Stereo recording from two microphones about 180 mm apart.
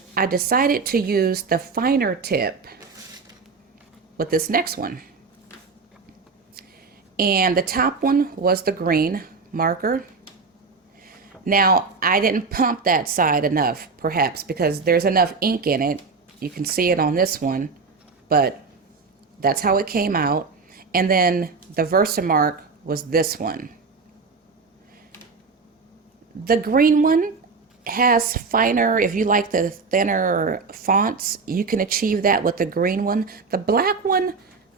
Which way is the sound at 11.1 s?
55° right (ahead or behind).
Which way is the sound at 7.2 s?
55° right (ahead or behind).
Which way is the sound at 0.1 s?
55° right (ahead or behind).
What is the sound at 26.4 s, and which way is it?
A woman's voice, 55° right (ahead or behind).